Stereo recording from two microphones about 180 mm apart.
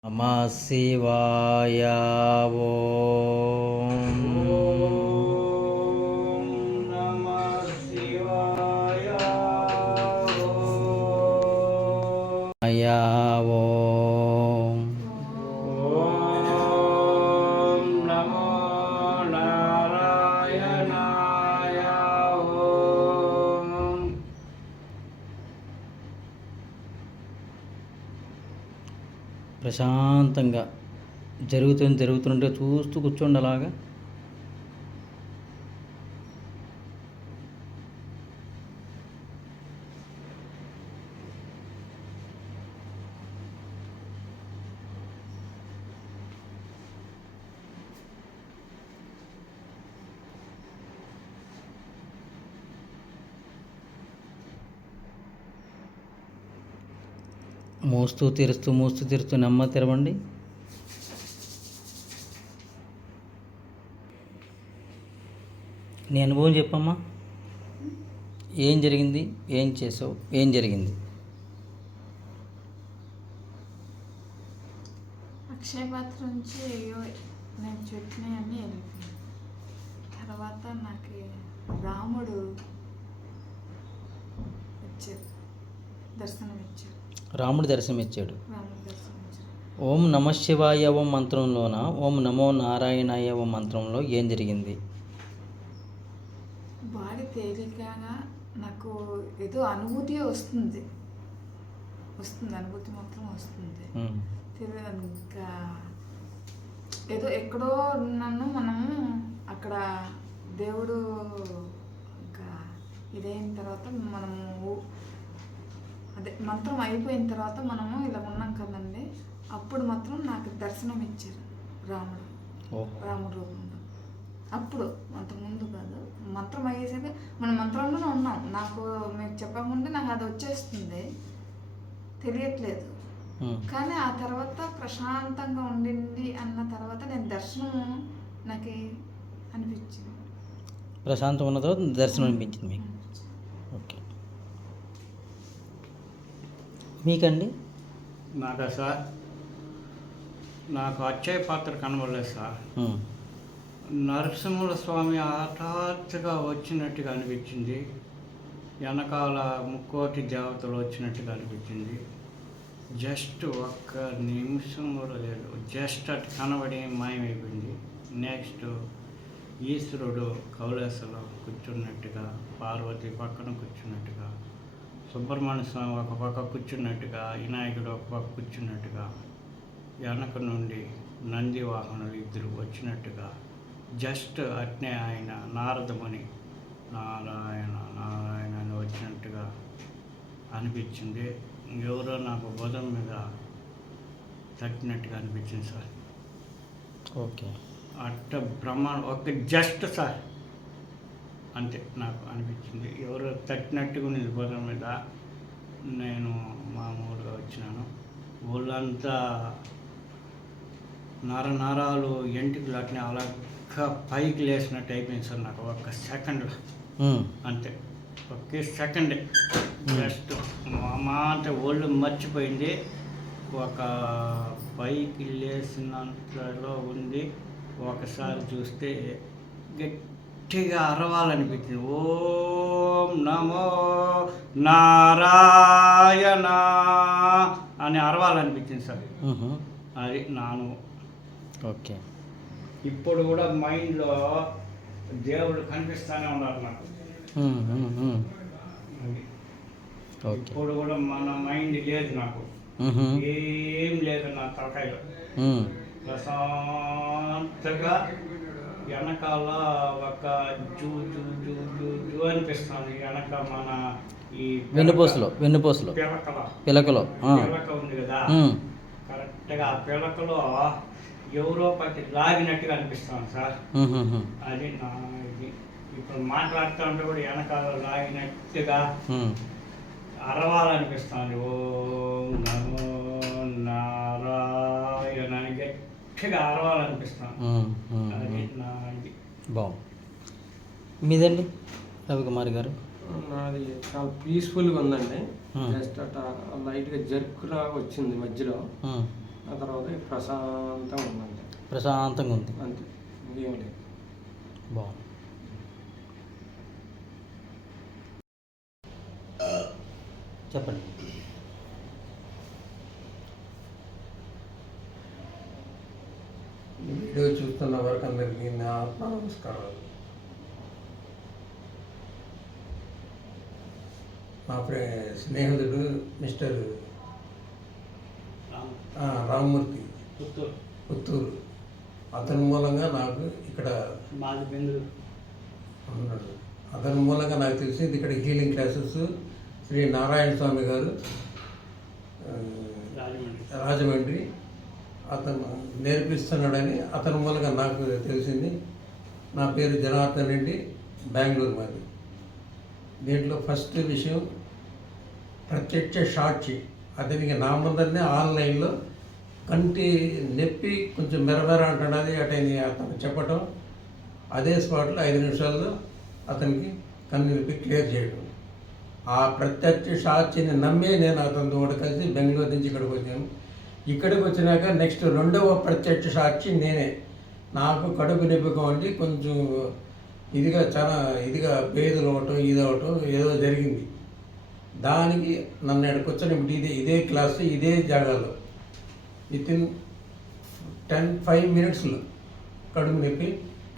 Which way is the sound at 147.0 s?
15° right (ahead or behind).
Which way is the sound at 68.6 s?
5° right (ahead or behind).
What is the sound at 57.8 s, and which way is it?
Speech, 5° right (ahead or behind).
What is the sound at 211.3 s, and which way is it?
Speech, centre (ahead or behind).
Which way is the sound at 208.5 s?
Centre (ahead or behind).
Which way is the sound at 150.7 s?
Centre (ahead or behind).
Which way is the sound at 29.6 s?
5° right (ahead or behind).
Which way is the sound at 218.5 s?
Centre (ahead or behind).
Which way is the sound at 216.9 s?
10° right (ahead or behind).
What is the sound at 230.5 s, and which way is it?
Speech, centre (ahead or behind).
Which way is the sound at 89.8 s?
5° right (ahead or behind).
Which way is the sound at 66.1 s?
10° right (ahead or behind).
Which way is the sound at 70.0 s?
5° right (ahead or behind).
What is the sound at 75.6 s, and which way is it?
A woman's voice, centre (ahead or behind).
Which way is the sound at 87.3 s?
5° right (ahead or behind).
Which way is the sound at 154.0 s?
Centre (ahead or behind).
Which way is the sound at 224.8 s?
Centre (ahead or behind).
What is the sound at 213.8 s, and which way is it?
Speech, centre (ahead or behind).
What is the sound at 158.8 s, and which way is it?
Speech, 5° right (ahead or behind).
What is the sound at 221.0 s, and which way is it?
Speech, centre (ahead or behind).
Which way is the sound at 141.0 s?
5° right (ahead or behind).